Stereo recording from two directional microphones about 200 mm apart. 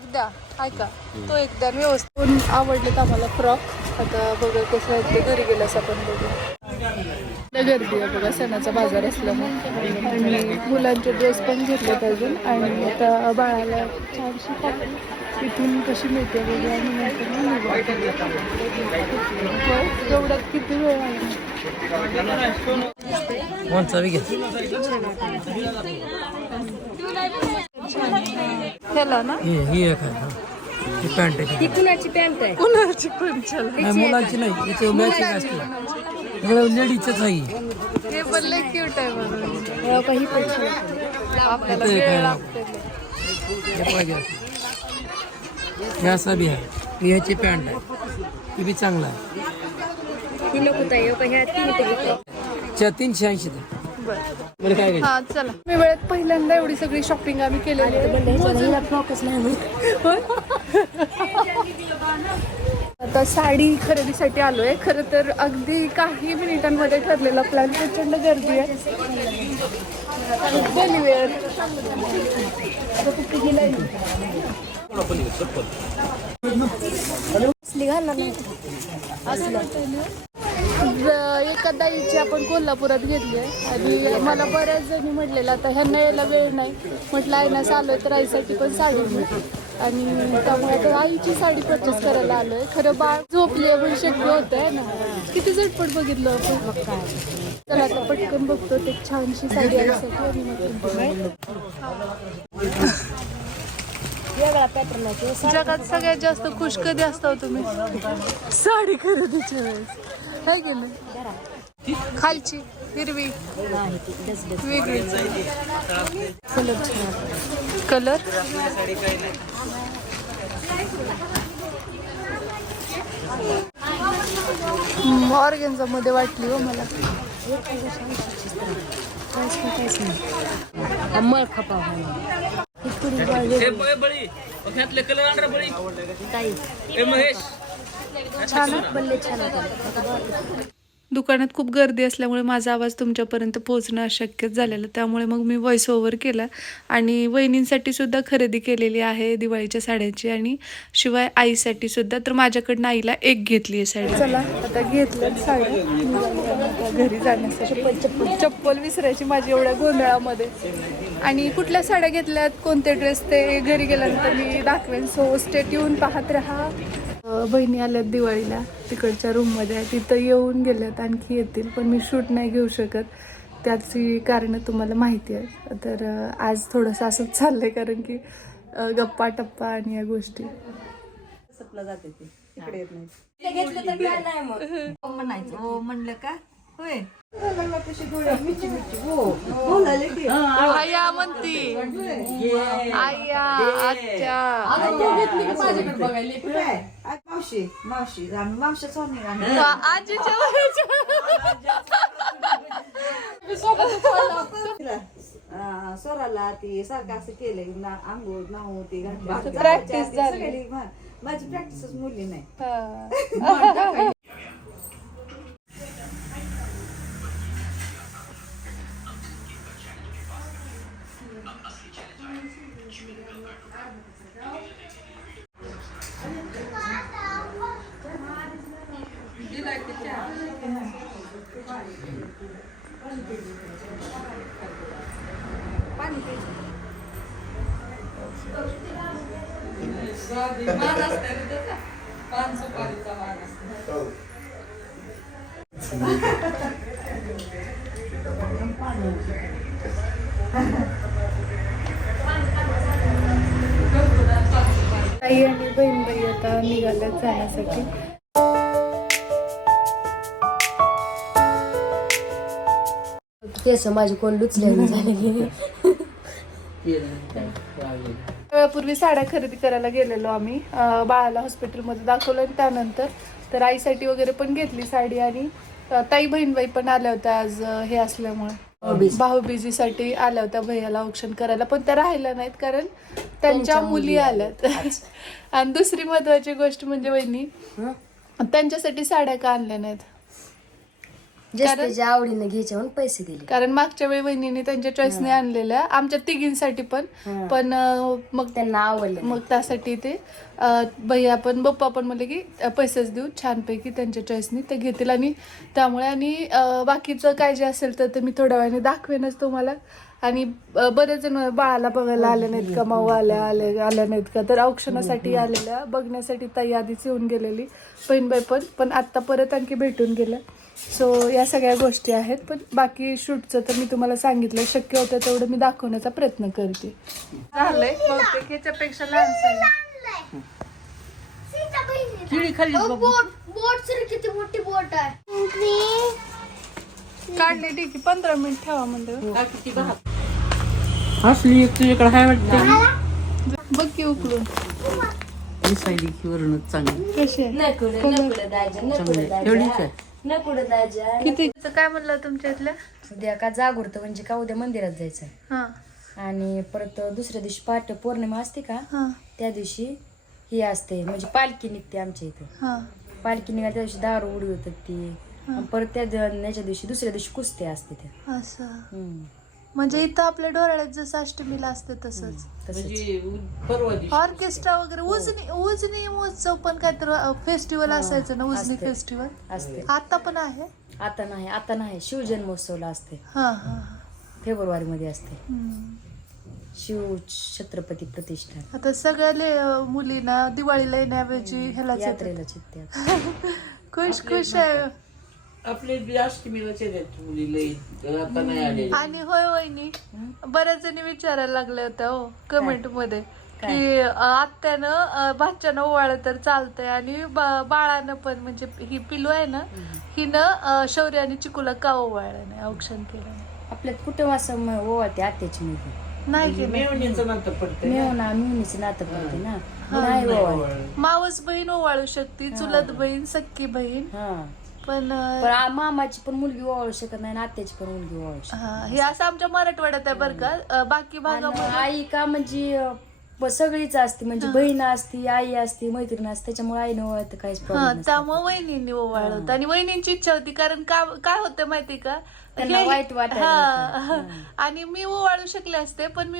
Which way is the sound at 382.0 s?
35° left (ahead or behind).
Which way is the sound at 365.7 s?
10° left (ahead or behind).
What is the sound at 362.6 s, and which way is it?
A woman's voice, 15° right (ahead or behind).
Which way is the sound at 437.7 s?
10° right (ahead or behind).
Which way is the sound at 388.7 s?
15° right (ahead or behind).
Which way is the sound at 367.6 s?
10° left (ahead or behind).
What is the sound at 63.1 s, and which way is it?
A woman's voice, 10° right (ahead or behind).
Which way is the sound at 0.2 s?
20° left (ahead or behind).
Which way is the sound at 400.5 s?
10° right (ahead or behind).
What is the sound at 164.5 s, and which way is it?
Speech, 5° right (ahead or behind).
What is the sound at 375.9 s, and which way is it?
A woman's voice, 15° right (ahead or behind).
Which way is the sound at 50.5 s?
55° left (ahead or behind).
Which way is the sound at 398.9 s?
15° right (ahead or behind).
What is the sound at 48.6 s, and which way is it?
Speech, 25° left (ahead or behind).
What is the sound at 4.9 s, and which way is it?
Speech, 15° right (ahead or behind).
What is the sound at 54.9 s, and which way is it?
A woman's voice, centre (ahead or behind).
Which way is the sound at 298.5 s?
15° right (ahead or behind).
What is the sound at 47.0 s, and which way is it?
A woman's voice, 45° left (ahead or behind).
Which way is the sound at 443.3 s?
10° right (ahead or behind).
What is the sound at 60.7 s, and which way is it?
A woman's voice, centre (ahead or behind).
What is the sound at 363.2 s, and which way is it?
A woman's voice, 5° left (ahead or behind).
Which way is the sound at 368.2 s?
15° right (ahead or behind).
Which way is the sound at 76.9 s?
Centre (ahead or behind).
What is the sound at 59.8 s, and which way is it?
Speech, 10° left (ahead or behind).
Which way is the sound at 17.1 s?
5° left (ahead or behind).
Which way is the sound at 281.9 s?
Centre (ahead or behind).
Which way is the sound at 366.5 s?
30° left (ahead or behind).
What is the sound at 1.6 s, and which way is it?
Speech, 15° left (ahead or behind).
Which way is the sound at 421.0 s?
10° right (ahead or behind).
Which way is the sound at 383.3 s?
15° right (ahead or behind).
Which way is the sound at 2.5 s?
15° right (ahead or behind).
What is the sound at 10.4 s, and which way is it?
Speech, 5° left (ahead or behind).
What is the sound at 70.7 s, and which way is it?
Chatter, 20° right (ahead or behind).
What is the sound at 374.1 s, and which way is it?
A woman's voice, 15° right (ahead or behind).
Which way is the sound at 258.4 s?
Centre (ahead or behind).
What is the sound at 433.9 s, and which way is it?
Speech, 15° left (ahead or behind).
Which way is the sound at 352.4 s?
Centre (ahead or behind).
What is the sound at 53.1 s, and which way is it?
Speech, 20° left (ahead or behind).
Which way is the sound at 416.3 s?
10° right (ahead or behind).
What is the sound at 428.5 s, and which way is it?
A woman's voice, 15° right (ahead or behind).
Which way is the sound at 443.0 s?
10° left (ahead or behind).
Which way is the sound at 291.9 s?
15° right (ahead or behind).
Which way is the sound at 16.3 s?
5° right (ahead or behind).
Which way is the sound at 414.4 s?
15° left (ahead or behind).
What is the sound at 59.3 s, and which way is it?
A woman's voice, 15° right (ahead or behind).